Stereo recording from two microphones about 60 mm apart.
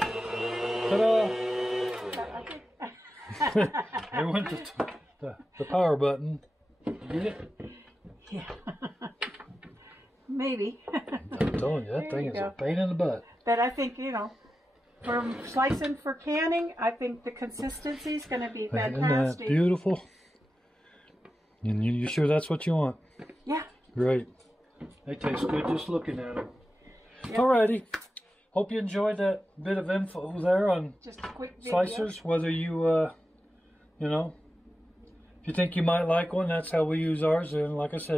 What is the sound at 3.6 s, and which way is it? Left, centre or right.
Speech, right.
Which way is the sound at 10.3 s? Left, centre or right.
Right.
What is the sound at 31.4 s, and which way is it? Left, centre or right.
Speech, right.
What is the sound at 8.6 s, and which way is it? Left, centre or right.
Laughter, right.